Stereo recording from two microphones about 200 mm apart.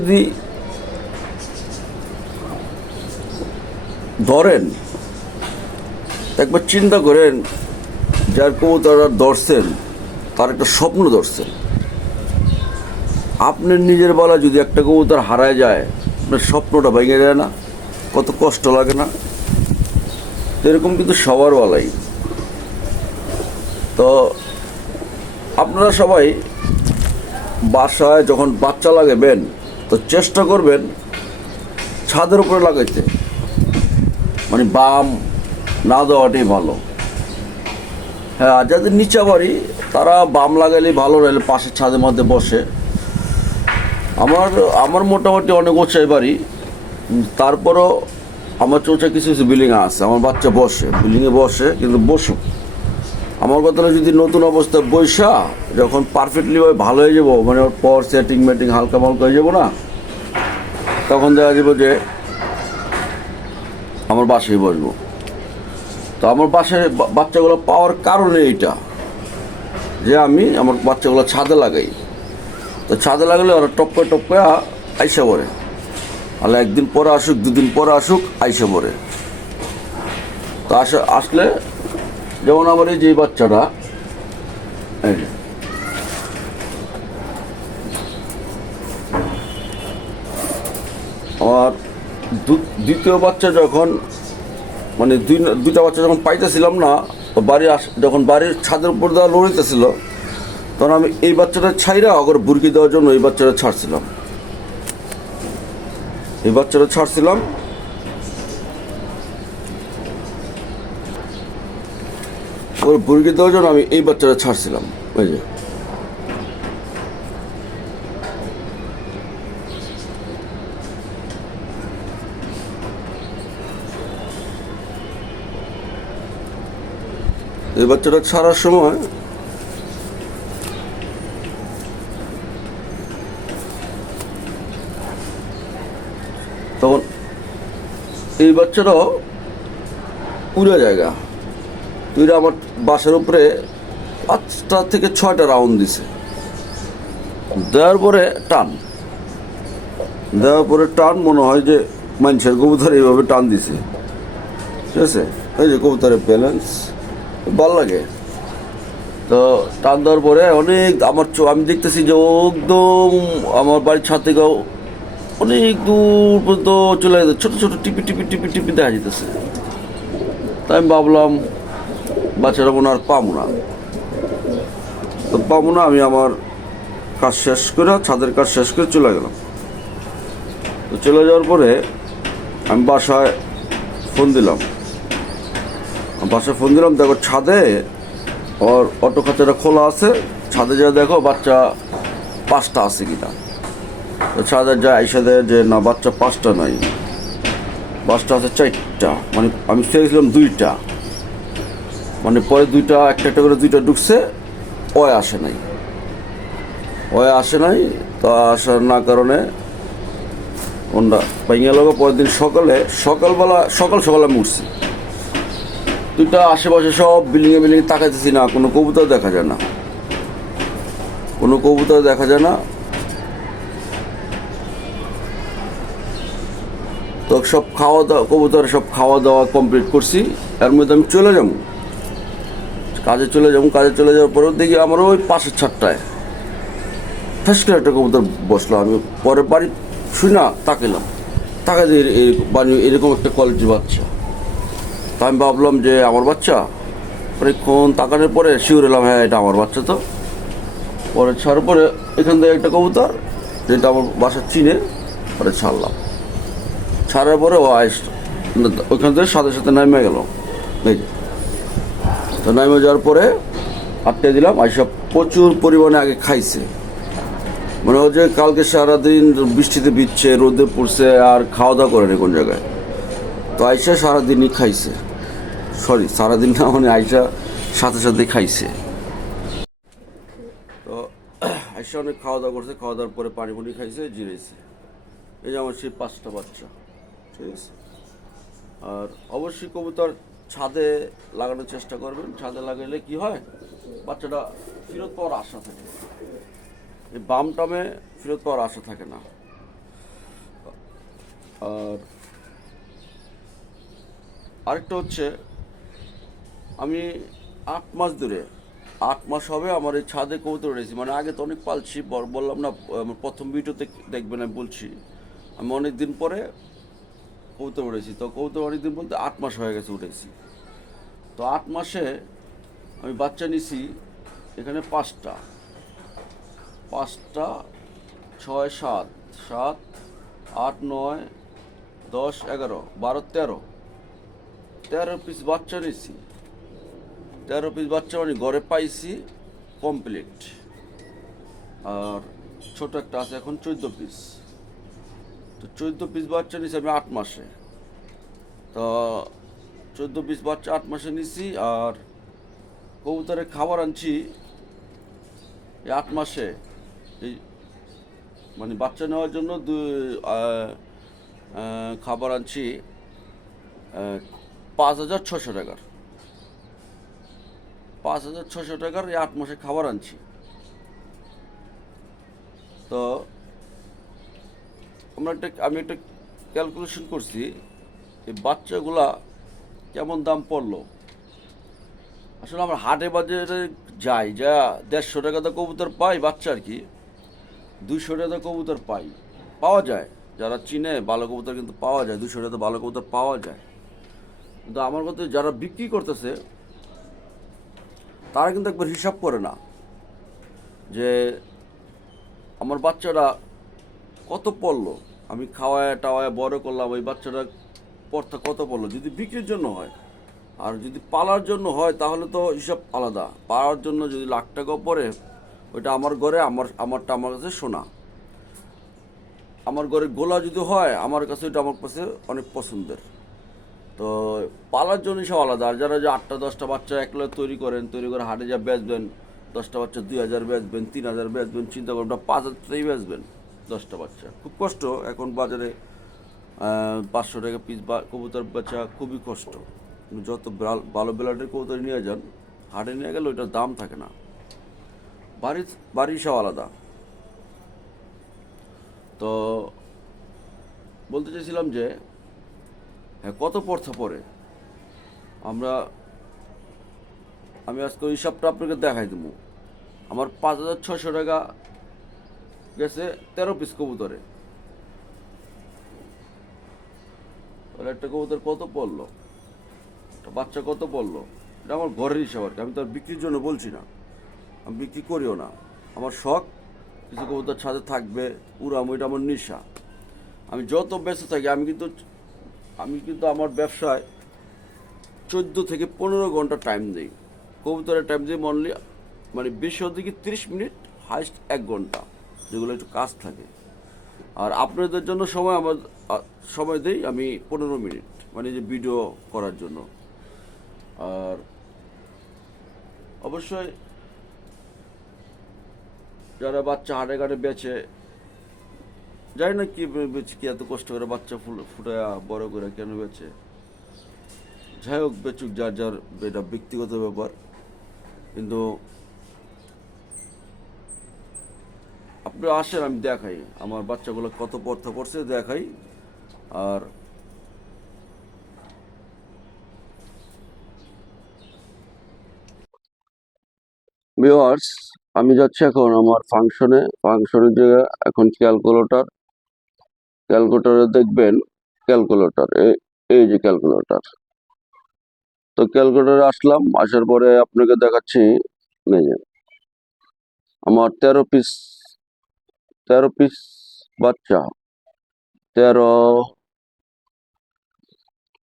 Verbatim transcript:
যদি ধরেন একবার চিন্তা করেন, যার কবুতরটা ধরছেন তার একটা স্বপ্ন ধরছেন। আপনার নিজের বেলা যদি একটা কবুতর হারায় যায়, আপনার স্বপ্নটা ভেঙে যায় না? কত কষ্ট লাগে না? এরকম কিন্তু সবার বেলাই। তো আপনারা সবাই বাসায় যখন বাচ্চা লাগাবেন তো চেষ্টা করবেন ছাদের উপরে লাগাইতে, মানে বাম না দেওয়াটাই ভালো। হ্যাঁ, আর যাদের নিচা বাড়ি তারা বাম লাগাইলেই ভালো, নাহলে পাশের ছাদের মধ্যে বসে। আমার আমার মোটামুটি অনেক উঁচাই বাড়ি, তারপরও আমার চোখে কিছু কিছু বিল্ডিংয়ে আছে, আমার বাচ্চা বসে বিল্ডিংয়ে বসে, কিন্তু বসুক। আমার কথাটা যদি নতুন অবস্থায় বৈশা যখন পারফেক্টলি ভালো হয়ে যাবো, মানে ওর পর সেটিং মেটিং হালকা মালকা হয়ে যাবো না, তখন দেখা যাবো যে আমার বাসায় বসবো। তো আমার বাসায় বাচ্চাগুলো পাওয়ার কারণে এইটা যে আমি আমার বাচ্চাগুলো ছাদে লাগাই। তো ছাদে লাগালে ওরা টপ করে টপ করে আইসা পড়ে, তাহলে একদিন পরে আসুক দুদিন পরে আসুক আইসা পড়ে। তো আসা আসলে যেমন আমার এই যে বাচ্চাটা, আমার দ্বিতীয় বাচ্চা যখন মানে দুই দুইটা বাচ্চা যখন পাইতেছিলাম না, তো বাড়ি আস যখন বাড়ির ছাদের উপর দেওয়া লড়িতেছিল, তখন আমি এই বাচ্চাটা ছাইরা আগর বুরকি দেওয়ার জন্য এই বাচ্চাটা ছাড়ছিলাম এই বাচ্চাটা ছাড়ছিলাম ওর বুরকি দেওয়ার জন্য আমি এই বাচ্চাটা ছাড়ছিলাম। ওই যে এই বাচ্চাটা ছাড়ার সময় তখন এই বাচ্চাটাও পুরো জায়গা তুইরা আমার বাসার উপরে পাঁচটা থেকে ছয়টা রাউন্ড দিছে, দেওয়ার পরে টান দেওয়ার পরে টান মনে হয় যে মানুষের কবুতর এইভাবে টান দিছে, ঠিক আছে? এই যে কবুতরের ব্যালেন্স ভালো লাগে। তো টান দেওয়ার পরে অনেক আমার আমি দেখতেছি যে একদম আমার বাড়ির ছাদ থেকেও অনেক দূর পর্যন্ত চলে যেতে ছোটো ছোটো টিপি টিপি টিপি টিপি দেখা যেতেছে। তাই আমি ভাবলাম বাচ্চারা মনে আর পাবো না, তো পাবো না। আমি আমার কাজ শেষ করে ছাদের কাজ শেষ করে চলে গেলাম। তো চলে যাওয়ার পরে আমি বাসায় ফোন দিলাম বাসায় ফোন দিলাম দেখো ছাদে ওর অটো খাঁচাটা খোলা আছে, ছাদে যা দেখো বাচ্চা পাঁচটা আছে কিনা। তো ছাদে যা আইসা দেয় যে না বাচ্চা পাঁচটা নাই, পাঁচটা আছে চারটা, মানে আমি চেয়েছিলাম দুইটা, মানে পরে দুইটা একটা একটা করে দুইটা ঢুকছে, ওয় আসে নাই ওয় আসে নাই তো আসার না কারণে ওনটা ভেঙে লোক। পরের দিন সকালে সকালবেলা সকাল সকালে আমি উঠছি, দুইটা আশেপাশে সব বিল্ডিংয়ে বিল্ডিংয়ে তাকাইতেছি না, কোনো কবুতর দেখা যায় না কোনো কবুতর দেখা যায় না তো সব খাওয়া দাওয়া কবুতর সব খাওয়া দাওয়া কমপ্লিট করছি। এর মধ্যে আমি চলে যাবো কাজে চলে যাবো কাজে চলে যাওয়ার পরেও দেখি আমার ওই পাশের ছাদটায় ঠাস করে একটা কবুতর বসলো। আমি পরে বাড়ি শুই না তাকাইলাম, তাকাই দিয়ে বাড়ি এরকম একটা কোয়ালিটির বাচ্চা। তা আমি ভাবলাম যে আমার বাচ্চা, অনেকক্ষণ তাকানোর পরে শিওর এলাম হ্যাঁ এটা আমার বাচ্চা। তো পরে ছাড়ার পরে এখান থেকে একটা কবুতর যেটা আমার বাসার চিনে, পরে ছাড়লাম। ছাড়ার পরে ও আইস ওইখান থেকে সাথে সাথে নামে গেল। তো নামে যাওয়ার পরে আটকে দিলাম, আইসব প্রচুর পরিমাণে আগে খাইছে, মানে ও যে কালকে সারাদিন বৃষ্টিতে ভিজছে, রোদে পড়ছে, আর খাওয়া দাওয়া করেনি কোন জায়গায়। তো আইসা সারাদিনই খাইছে, সরি সারাদিন না, মানে আইসা সাথে সাথে খাইছে। তো আইসা অনেক খাওয়া দাওয়া করছে, খাওয়া দাওয়ার পরে পানি পুনি খাইছে, জিরেছে। এই যে আমার সেই পাঁচটা বাচ্চা। ঠিক আছে। আর অবশ্যই কবুতর ছাদে লাগানোর চেষ্টা করবেন। ছাদে লাগাইলে কি হয়, বাচ্চাটা ফেরত পাওয়ার আশা থাকে, এই বাম টামে ফেরত পাওয়ার আশা থাকে না। আর আরেকটা হচ্ছে, আমি আট মাস ধরে আট মাস হবে আমার এই ছাদে কবুতর রয়েছি, মানে আগে তো অনেক পালছি, বললাম না প্রথম ভিডিওতে দেখবেন আমি বলছি, আমি অনেক দিন পরে কবুতর উড়েছি। তো কবুতর অনেক দিন বলতে আট মাস হয়ে গেছে উঠেছি। তো আট মাসে আমি বাচ্চা নিছি এখানে পাঁচটা পাঁচটা ছয় সাত সাত আট নয় দশ এগারো বারো তেরো তেরো পিস বাচ্চা নিয়েছি। তেরো পিস বাচ্চা মানে ঘরে পাইছি কমপ্লিট। আর ছোট একটা আছে এখন চোদ্দ পিস। তো চোদ্দ পিস বাচ্চা নিয়েছি আমি আট মাসে। তো চোদ্দ পিস বাচ্চা আট মাসে নিয়েছি। আর কবুতরের খাবার আনছি এই আট মাসে, এই মানে বাচ্চা নেওয়ার জন্য দুই খাবার আনছি পাঁচ হাজার ছশো টাকার পাঁচ হাজার ছশো টাকার এই আট মাসে খাবার আনছি। তো আমরা একটা আমি একটা ক্যালকুলেশন করছি এই বাচ্চাগুলা কেমন দাম পড়লো। আসলে আমরা হাটে বাজারে যাই, যা দেড়শো টাকাতে কবুতর পাই বাচ্চা, আর কি দুইশো টাকা কবুতর পাই, পাওয়া যায়, যারা চিনে ভালো কবুতর কিন্তু পাওয়া যায়, দুশো টাকা ভালো কবুতর পাওয়া যায়। কিন্তু আমার মতে যারা বিক্রি করতেছে তারা কিন্তু একবার হিসাব করে না যে আমার বাচ্চাটা কত পড়লো, আমি খাওয়ায় টাওয়ায় বড় করলাম, ওই বাচ্চাটা পড়তে কত পড়লো। যদি বিক্রির জন্য হয় আর যদি পালার জন্য হয় তাহলে তো হিসাব আলাদা। পালার জন্য যদি লাখ টাকাও পড়ে, ওইটা আমার ঘরে আমার আমারটা আমার কাছে শোনা। আমার ঘরে গোলা যদি হয় আমার কাছে ওইটা আমার কাছে অনেক পছন্দের। তো পালার জন্য সব আলাদা। আর যারা যে আটটা দশটা বাচ্চা একলা তৈরি করেন, তৈরি করে হাটে যা বেচবেন, দশটা বাচ্চা দুই হাজার বেচবেন, তিন হাজার বেচবেন, চিন্তা করেন ওটা পাঁচ হাজারটাই বেচবেন দশটা বাচ্চা। খুব কষ্ট এখন বাজারে পাঁচশো টাকা পিস কবুতর বেচা খুবই কষ্ট। যত ভালো ব্লাডের কবুতর নিয়ে যান হাটে নিয়ে গেলে ওইটার দাম থাকে না। বাড়ি বাড়ি সব আলাদা। তো বলতে চাইছিলাম যে হ্যাঁ কত পড়তে পড়ে আমরা আমি আজকে ওই হিসাবটা আপনাকে দেখাই দেবো। আমার পাঁচ হাজার ছশো টাকা গেছে তেরো পিস কবুতরে। একটা কবুতর কত পড়লো, একটা বাচ্চা কত পড়লো, এটা আমার ঘরের হিসাব আর কি। আমি তো আর বিক্রির জন্য বলছি না, আমি বিক্রি করিও না। আমার শখ কিছু কবুতর ছাদে থাকবে, উড়াম, ওইটা আমার নেশা। আমি যত বেঁচে থাকি আমি কিন্তু আমি কিন্তু আমার ব্যবসায় চোদ্দো থেকে পনেরো ঘন্টা টাইম দিই। কবুতরের টাইম দিই মনলি মানে বেশি দিকে তিরিশ মিনিট, হাইস্ট এক ঘন্টা, যেগুলো একটু কাজ থাকে। আর আপনাদের জন্য সময় আমার সময় দিই আমি পনেরো মিনিট, মানে যে ভিডিও করার জন্য। আর অবশ্যই যারা বাচ্চা হাটে ঘাটে বেচে, জানি না কি বেচে, কি এত কষ্ট করে বাচ্চা ফুল ফুটায়া বড় করে কেন বেচে, যাই হোক বেচুক, যার যার এটা ব্যক্তিগত ব্যাপার। কিন্তু আপনি আসেন, আমি দেখাই আমার বাচ্চাগুলো কত পড়তে পড়ছে দেখাই। আর ভিউয়ার্স, আমি যাচ্ছি এখন আমার ফাংশনে ফাংশনের যে এখন ক্যালকুলেটর ক্যালকুলেটরে দেখবেন ক্যালকুলেটর এই যে ক্যালকুলেটর। তো ক্যালকুলেটরে আসলাম, আসার পরে আপনাকে দেখাচ্ছি আমার তেরো পিস তেরো পিস বাচ্চা, তেরো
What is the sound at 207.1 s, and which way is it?
Speech, 20° left (ahead or behind).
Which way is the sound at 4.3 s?
10° left (ahead or behind).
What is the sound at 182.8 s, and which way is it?
Speech, 10° left (ahead or behind).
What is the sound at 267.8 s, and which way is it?
Speech, 15° left (ahead or behind).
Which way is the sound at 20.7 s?
10° left (ahead or behind).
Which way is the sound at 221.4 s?
15° left (ahead or behind).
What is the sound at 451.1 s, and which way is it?
A man's voice, centre (ahead or behind).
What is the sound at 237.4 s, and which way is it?
Speech, 10° left (ahead or behind).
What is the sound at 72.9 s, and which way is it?
Speech, 10° left (ahead or behind).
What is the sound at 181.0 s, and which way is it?
Speech, 10° left (ahead or behind).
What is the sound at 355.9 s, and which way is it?
A man's voice, centre (ahead or behind).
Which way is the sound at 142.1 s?
15° left (ahead or behind).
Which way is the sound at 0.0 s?
10° left (ahead or behind).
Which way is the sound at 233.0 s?
10° left (ahead or behind).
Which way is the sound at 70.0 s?
15° left (ahead or behind).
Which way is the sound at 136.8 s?
10° left (ahead or behind).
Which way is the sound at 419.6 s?
5° left (ahead or behind).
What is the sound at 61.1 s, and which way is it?
A man's voice, 10° left (ahead or behind).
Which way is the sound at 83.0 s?
15° left (ahead or behind).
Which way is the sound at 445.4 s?
5° left (ahead or behind).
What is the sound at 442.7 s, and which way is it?
Speech, 10° left (ahead or behind).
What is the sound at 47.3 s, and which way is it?
A man's voice, 10° left (ahead or behind).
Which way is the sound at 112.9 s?
15° left (ahead or behind).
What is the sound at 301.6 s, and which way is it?
Speech, centre (ahead or behind).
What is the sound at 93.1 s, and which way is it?
Speech, 10° left (ahead or behind).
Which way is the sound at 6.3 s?
10° left (ahead or behind).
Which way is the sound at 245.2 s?
10° left (ahead or behind).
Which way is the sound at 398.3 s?
15° left (ahead or behind).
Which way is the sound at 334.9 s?
5° left (ahead or behind).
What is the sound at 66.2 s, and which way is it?
A man's voice, 10° left (ahead or behind).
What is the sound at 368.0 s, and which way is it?
A man's voice, centre (ahead or behind).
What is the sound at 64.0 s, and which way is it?
A man's voice, 5° left (ahead or behind).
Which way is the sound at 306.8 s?
5° left (ahead or behind).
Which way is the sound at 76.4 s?
15° left (ahead or behind).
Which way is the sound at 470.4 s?
5° left (ahead or behind).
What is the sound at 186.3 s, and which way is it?
Speech, 10° left (ahead or behind).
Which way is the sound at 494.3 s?
10° left (ahead or behind).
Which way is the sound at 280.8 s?
10° left (ahead or behind).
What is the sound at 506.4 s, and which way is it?
Speech, 5° left (ahead or behind).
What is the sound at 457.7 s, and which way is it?
Speech, 10° left (ahead or behind).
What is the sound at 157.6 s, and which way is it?
Speech, 15° left (ahead or behind).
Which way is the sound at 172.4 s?
5° left (ahead or behind).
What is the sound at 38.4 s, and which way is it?
A man's voice, 10° left (ahead or behind).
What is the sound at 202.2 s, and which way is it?
Speech, 10° left (ahead or behind).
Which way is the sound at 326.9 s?
Centre (ahead or behind).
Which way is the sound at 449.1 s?
5° left (ahead or behind).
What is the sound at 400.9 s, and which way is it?
Speech, 10° left (ahead or behind).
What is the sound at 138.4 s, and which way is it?
Speech, 10° left (ahead or behind).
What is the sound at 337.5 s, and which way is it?
A man's voice, 5° left (ahead or behind).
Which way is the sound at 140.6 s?
20° left (ahead or behind).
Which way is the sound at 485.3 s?
10° left (ahead or behind).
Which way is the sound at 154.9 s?
15° left (ahead or behind).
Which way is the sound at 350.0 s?
Centre (ahead or behind).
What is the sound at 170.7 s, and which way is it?
A man's voice, 5° left (ahead or behind).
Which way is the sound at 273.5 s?
15° left (ahead or behind).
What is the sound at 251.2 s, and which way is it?
Speech, 5° left (ahead or behind).